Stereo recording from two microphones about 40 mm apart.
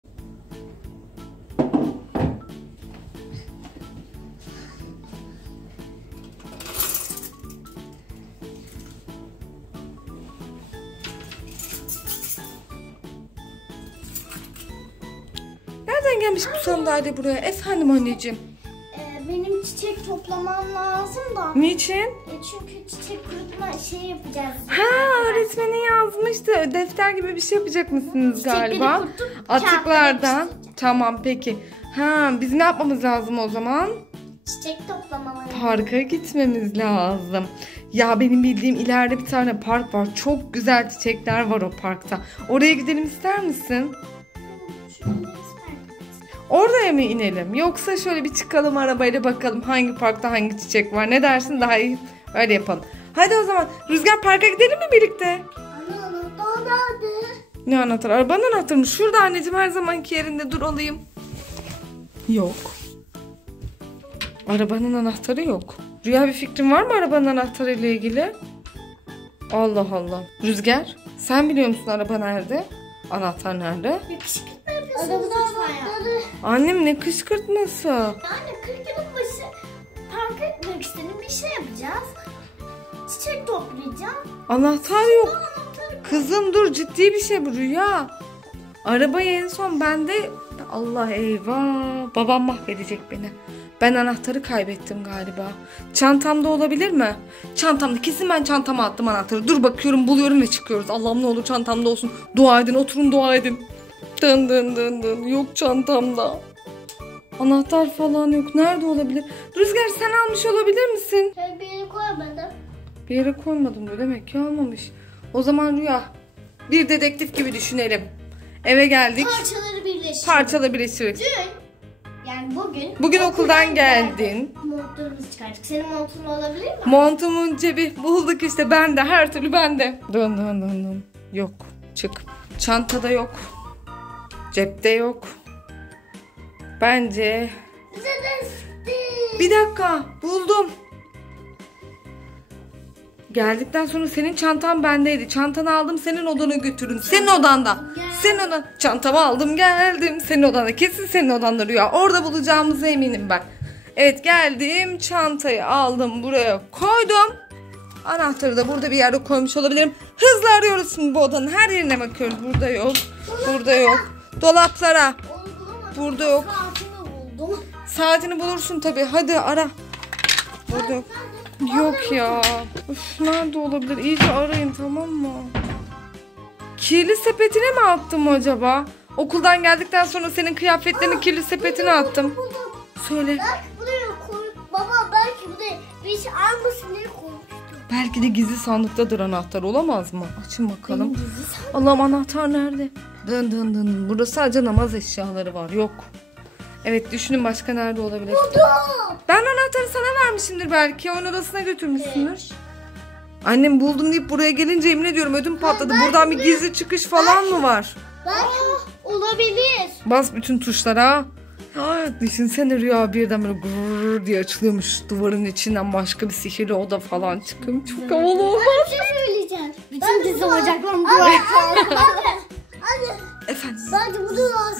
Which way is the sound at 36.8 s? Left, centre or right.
Centre.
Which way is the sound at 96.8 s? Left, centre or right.
Right.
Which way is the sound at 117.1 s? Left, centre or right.
Right.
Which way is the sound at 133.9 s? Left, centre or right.
Centre.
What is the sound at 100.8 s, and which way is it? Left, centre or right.
Speech, right.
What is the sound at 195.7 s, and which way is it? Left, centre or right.
A child's voice, right.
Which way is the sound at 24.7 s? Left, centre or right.
Right.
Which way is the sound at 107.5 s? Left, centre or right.
Centre.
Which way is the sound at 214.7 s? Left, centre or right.
Right.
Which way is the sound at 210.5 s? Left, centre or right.
Right.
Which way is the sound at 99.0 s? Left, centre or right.
Right.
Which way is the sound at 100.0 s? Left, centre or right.
Right.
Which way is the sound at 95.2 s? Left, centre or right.
Centre.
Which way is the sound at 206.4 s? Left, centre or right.
Right.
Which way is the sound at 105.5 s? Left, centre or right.
Right.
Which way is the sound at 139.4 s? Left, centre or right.
Centre.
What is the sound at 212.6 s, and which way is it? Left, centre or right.
Speech, right.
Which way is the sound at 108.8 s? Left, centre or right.
Right.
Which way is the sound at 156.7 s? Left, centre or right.
Centre.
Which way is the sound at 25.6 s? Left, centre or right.
Right.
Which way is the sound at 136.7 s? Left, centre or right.
Right.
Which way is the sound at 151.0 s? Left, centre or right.
Right.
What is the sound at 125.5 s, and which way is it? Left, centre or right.
A woman's voice, right.